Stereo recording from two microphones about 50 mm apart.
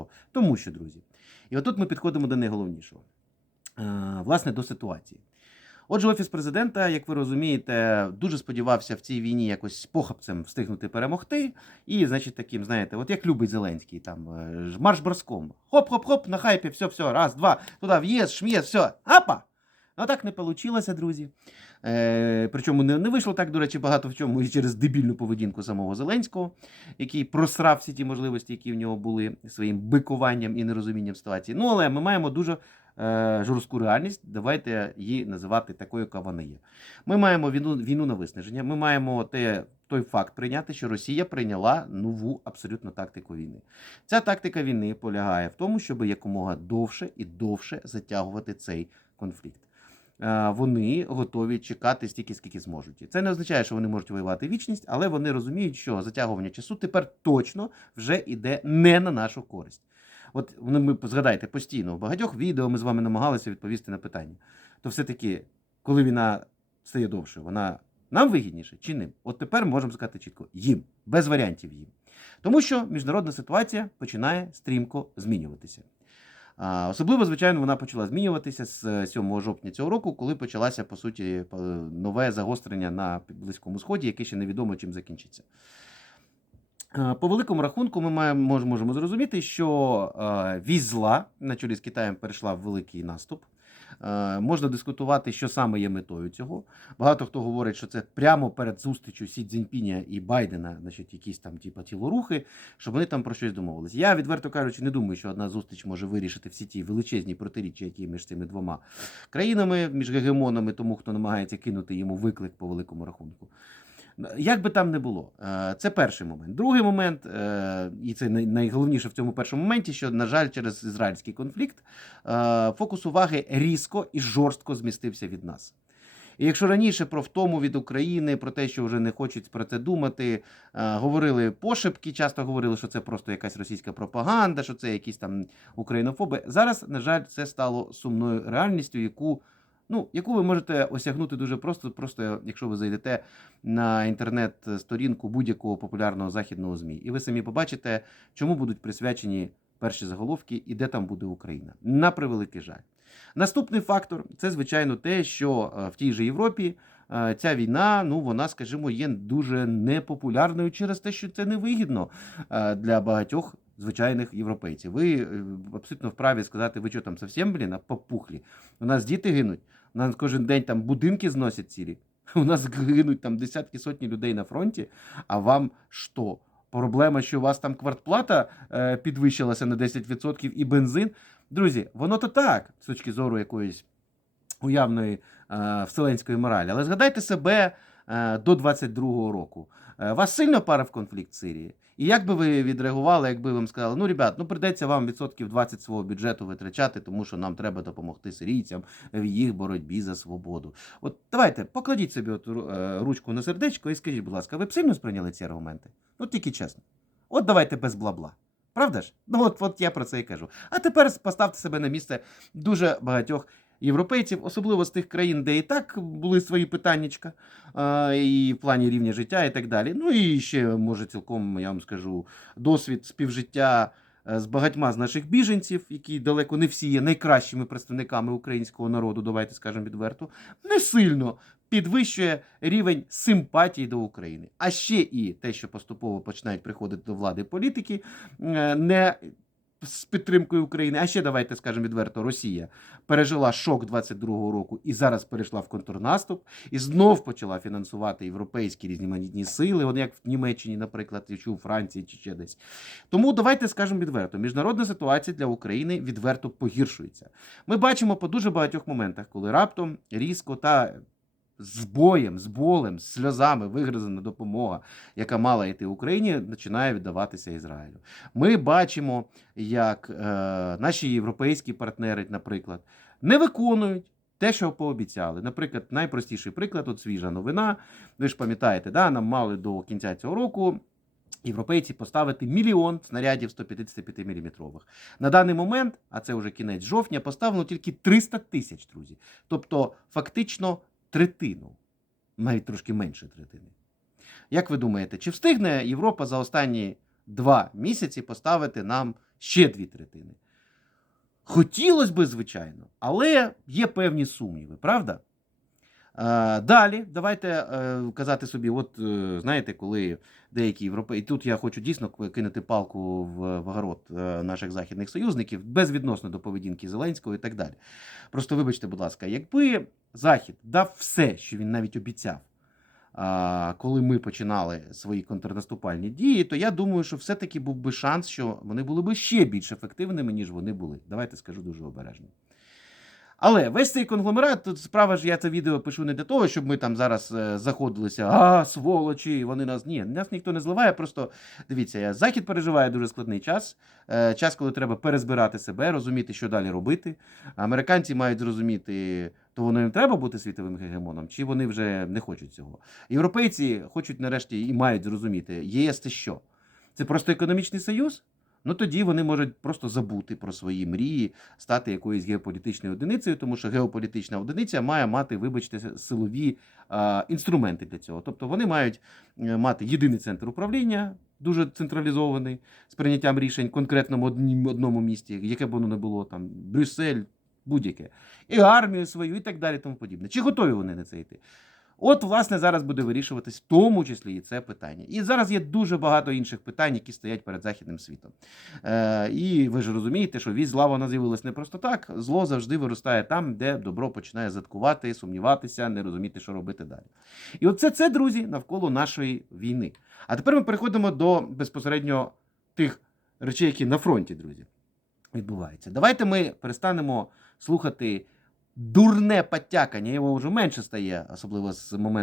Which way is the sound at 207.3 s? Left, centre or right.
Left.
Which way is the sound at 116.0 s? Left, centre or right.
Left.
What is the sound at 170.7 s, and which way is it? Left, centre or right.
Speech, centre.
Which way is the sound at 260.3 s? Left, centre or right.
Left.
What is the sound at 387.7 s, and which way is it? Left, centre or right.
Speech, centre.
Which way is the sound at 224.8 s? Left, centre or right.
Left.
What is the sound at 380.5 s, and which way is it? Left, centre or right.
Speech, left.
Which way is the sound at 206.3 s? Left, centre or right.
Left.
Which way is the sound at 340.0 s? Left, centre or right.
Left.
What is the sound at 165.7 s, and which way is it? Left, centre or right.
Speech, left.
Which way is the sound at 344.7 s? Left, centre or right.
Left.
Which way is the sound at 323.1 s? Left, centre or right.
Left.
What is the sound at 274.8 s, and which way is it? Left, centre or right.
Speech, left.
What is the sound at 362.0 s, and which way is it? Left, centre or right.
Speech, left.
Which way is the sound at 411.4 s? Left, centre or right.
Centre.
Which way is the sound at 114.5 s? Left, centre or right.
Left.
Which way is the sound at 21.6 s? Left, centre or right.
Centre.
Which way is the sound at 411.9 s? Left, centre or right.
Left.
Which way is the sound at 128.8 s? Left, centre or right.
Left.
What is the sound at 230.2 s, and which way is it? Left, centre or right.
Speech, left.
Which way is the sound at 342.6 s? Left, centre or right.
Left.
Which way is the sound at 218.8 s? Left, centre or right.
Left.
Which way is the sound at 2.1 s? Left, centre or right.
Left.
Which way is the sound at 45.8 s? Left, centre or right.
Left.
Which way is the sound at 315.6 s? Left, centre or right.
Left.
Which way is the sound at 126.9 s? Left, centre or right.
Centre.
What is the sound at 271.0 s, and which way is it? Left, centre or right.
Speech, left.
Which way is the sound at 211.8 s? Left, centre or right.
Left.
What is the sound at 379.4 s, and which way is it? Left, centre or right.
Speech, left.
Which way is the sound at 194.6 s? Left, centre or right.
Left.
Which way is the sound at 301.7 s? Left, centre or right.
Left.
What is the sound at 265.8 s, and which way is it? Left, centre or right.
Speech, left.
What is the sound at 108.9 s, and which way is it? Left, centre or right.
Speech, centre.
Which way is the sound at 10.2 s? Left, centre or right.
Left.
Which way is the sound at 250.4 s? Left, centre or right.
Left.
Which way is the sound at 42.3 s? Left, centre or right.
Left.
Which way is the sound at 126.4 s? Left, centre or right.
Left.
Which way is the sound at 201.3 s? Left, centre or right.
Left.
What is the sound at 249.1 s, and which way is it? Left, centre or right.
Speech, left.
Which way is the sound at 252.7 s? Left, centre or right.
Centre.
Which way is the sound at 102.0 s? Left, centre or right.
Left.